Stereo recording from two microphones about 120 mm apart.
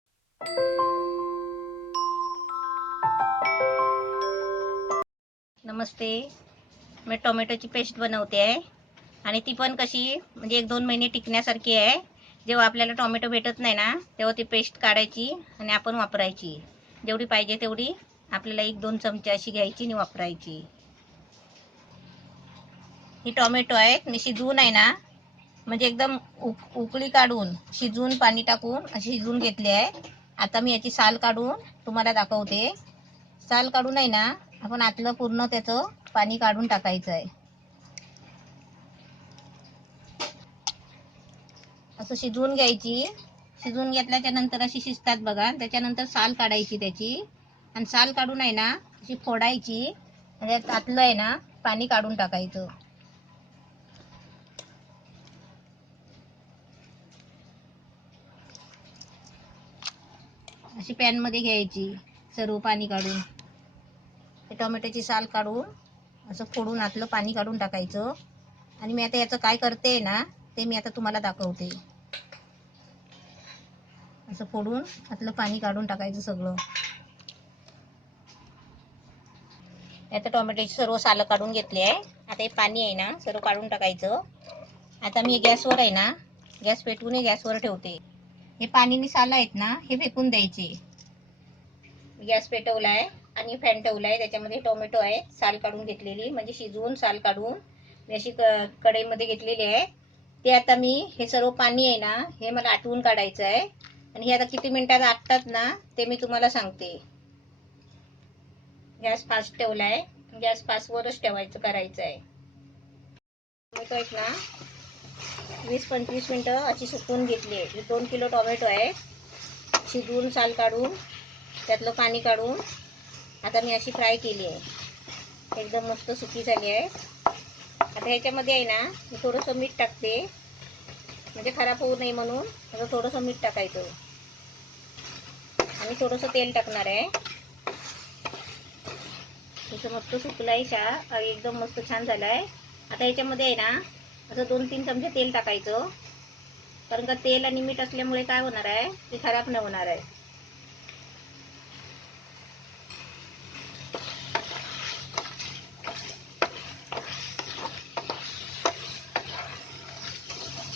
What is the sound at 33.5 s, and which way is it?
Speech, 40° left (ahead or behind).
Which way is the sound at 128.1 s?
75° left (ahead or behind).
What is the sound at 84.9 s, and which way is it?
A woman's voice, 40° left (ahead or behind).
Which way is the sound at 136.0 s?
50° left (ahead or behind).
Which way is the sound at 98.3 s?
70° left (ahead or behind).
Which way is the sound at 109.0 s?
80° left.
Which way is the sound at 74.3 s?
20° left (ahead or behind).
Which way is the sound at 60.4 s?
Centre (ahead or behind).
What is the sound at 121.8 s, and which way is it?
Speech, 45° left (ahead or behind).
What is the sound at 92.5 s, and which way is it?
A woman's voice, 65° left (ahead or behind).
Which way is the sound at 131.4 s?
70° left (ahead or behind).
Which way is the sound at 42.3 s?
30° left (ahead or behind).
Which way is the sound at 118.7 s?
60° left (ahead or behind).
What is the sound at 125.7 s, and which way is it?
Speech, 45° left (ahead or behind).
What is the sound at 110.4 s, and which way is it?
A woman's voice, 70° left (ahead or behind).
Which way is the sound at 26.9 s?
25° left (ahead or behind).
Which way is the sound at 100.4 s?
50° left (ahead or behind).